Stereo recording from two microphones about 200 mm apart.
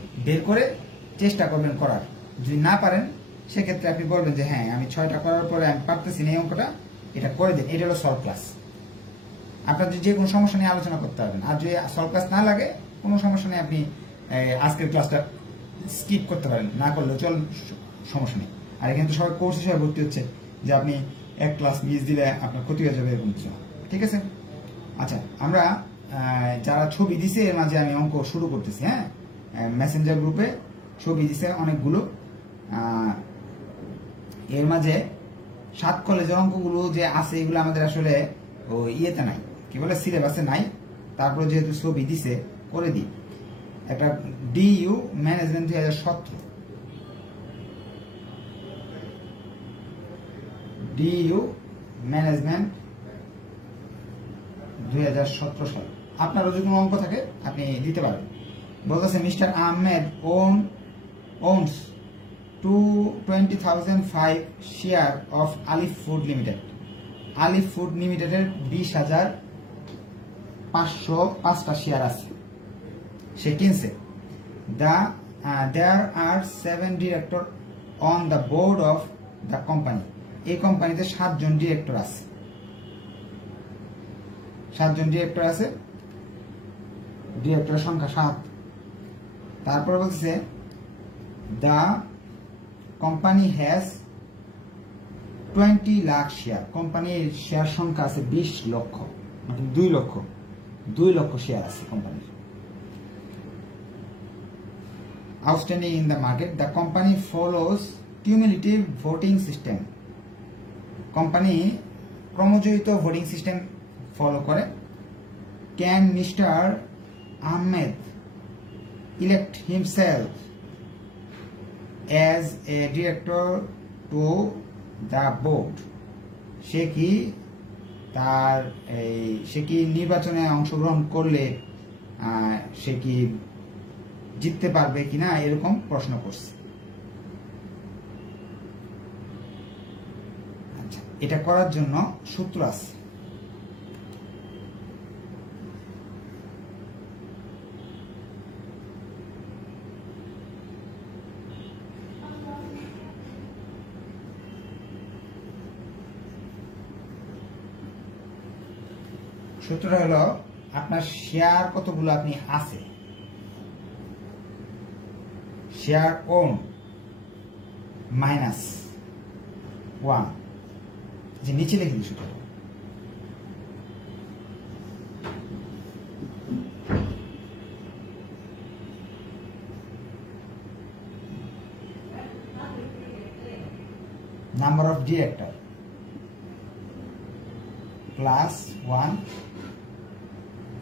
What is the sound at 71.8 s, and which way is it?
Music, 30° left (ahead or behind).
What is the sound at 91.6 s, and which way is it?
Music, 35° left (ahead or behind).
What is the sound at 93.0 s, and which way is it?
Music, 35° left (ahead or behind).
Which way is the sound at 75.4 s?
35° left (ahead or behind).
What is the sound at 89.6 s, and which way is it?
Music, 35° left (ahead or behind).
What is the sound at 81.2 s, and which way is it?
Speech, 45° left (ahead or behind).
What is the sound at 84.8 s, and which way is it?
Music, 40° left (ahead or behind).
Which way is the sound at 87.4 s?
30° left (ahead or behind).